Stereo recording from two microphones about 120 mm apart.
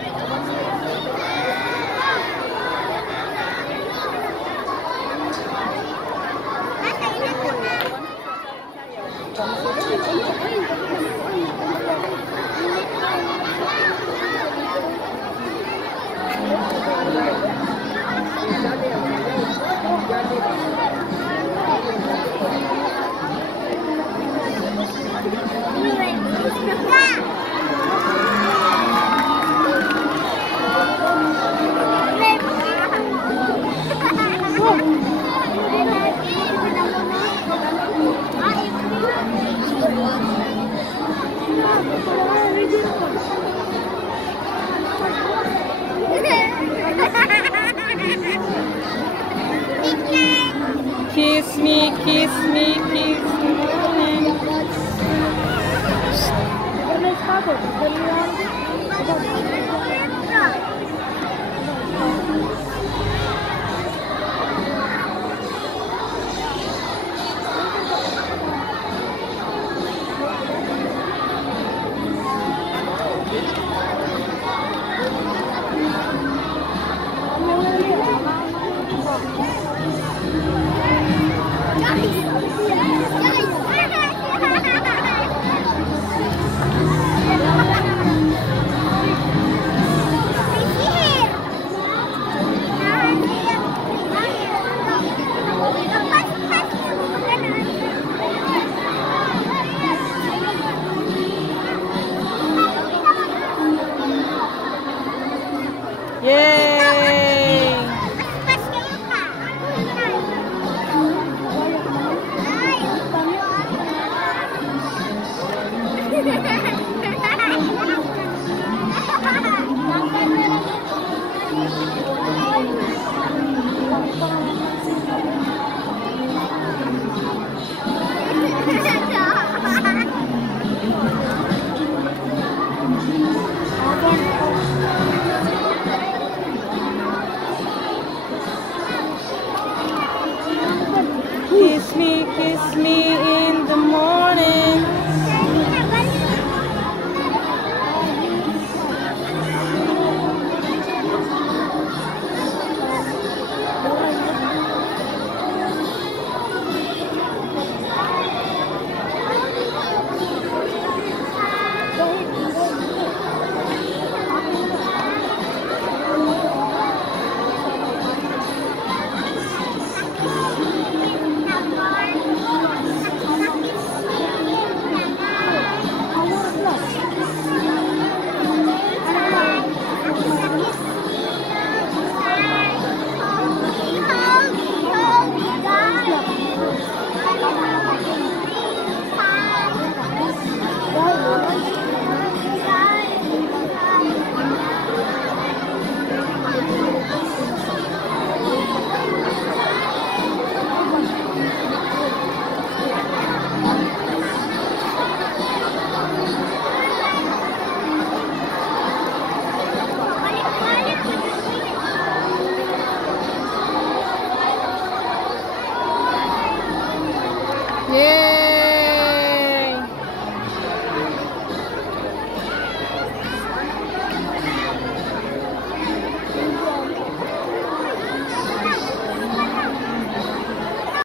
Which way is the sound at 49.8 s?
5° left (ahead or behind).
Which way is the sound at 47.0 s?
15° right (ahead or behind).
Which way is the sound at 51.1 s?
10° left (ahead or behind).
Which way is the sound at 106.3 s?
20° left (ahead or behind).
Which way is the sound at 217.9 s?
30° left (ahead or behind).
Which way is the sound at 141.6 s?
15° left (ahead or behind).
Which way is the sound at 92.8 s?
15° right (ahead or behind).